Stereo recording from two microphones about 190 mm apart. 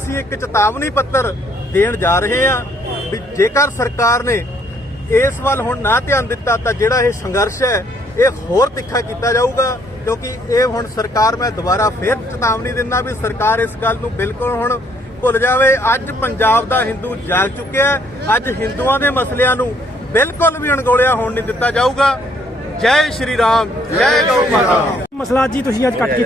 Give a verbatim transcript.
ਅਸੀਂ ਇੱਕ ਚੇਤਾਵਨੀ ਪੱਤਰ ਦੇਣ ਜਾ ਰਹੇ ਹਾਂ ਵੀ ਜੇਕਰ ਸਰਕਾਰ ਨੇ ਇਸ ਵੱਲ ਹੁਣ ਨਾ ਧਿਆਨ ਦਿੱਤਾ ਤਾਂ ਜਿਹੜਾ ਇਹ ਸੰਘਰਸ਼ ਹੈ ਇਹ ਹੋਰ ਤਿੱਖਾ ਕੀਤਾ ਜਾਊਗਾ, ਕਿਉਂਕਿ ਇਹ ਹੁਣ ਸਰਕਾਰ, ਮੈਂ ਦੁਬਾਰਾ ਫਿਰ ਚੇਤਾਵਨੀ ਦਿੰਦਾ ਵੀ ਸਰਕਾਰ ਇਸ ਗੱਲ ਨੂੰ ਬਿਲਕੁਲ ਹੁਣ ਭੁੱਲ ਜਾਵੇ। ਅੱਜ ਪੰਜਾਬ ਦਾ ਹਿੰਦੂ ਜਾਗ ਚੁੱਕਿਆ, ਅੱਜ ਹਿੰਦੂਆਂ ਦੇ ਮਸਲਿਆਂ ਨੂੰ ਬਿਲਕੁਲ ਵੀ ਅਣਗੌਲਿਆ ਹੋਣ ਨਹੀਂ ਦਿੱਤਾ ਜਾਊਗਾ। ਜੈ ਸ਼੍ਰੀ ਰਾਮ, ਜੈ ਗਊ ਮਾਤਾ। ਮਸਲਾ ਜੀ ਤੁਸੀਂ ਅੱਜ ਕੱਟ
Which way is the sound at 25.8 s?
15° left (ahead or behind).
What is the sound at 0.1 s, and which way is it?
Speech, 15° left (ahead or behind).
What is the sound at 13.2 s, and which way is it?
A man's voice, 10° left (ahead or behind).